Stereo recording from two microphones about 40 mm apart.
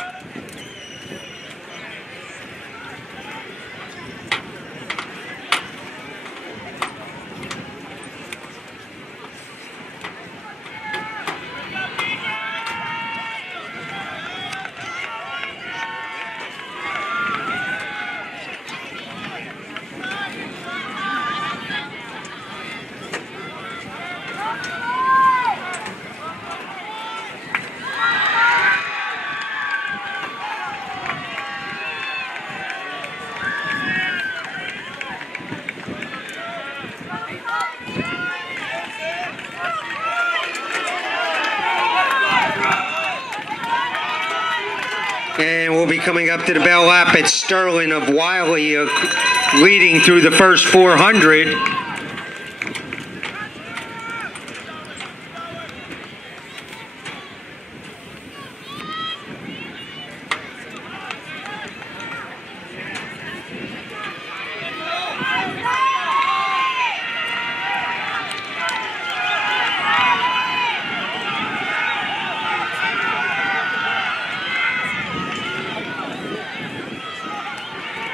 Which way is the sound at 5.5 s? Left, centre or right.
Centre.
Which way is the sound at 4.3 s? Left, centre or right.
Centre.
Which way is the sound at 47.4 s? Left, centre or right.
Centre.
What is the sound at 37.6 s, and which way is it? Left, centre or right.
Run, centre.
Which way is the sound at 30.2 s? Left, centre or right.
Centre.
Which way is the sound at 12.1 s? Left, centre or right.
Centre.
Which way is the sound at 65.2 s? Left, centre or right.
Centre.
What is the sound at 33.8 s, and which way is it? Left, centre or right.
Run, centre.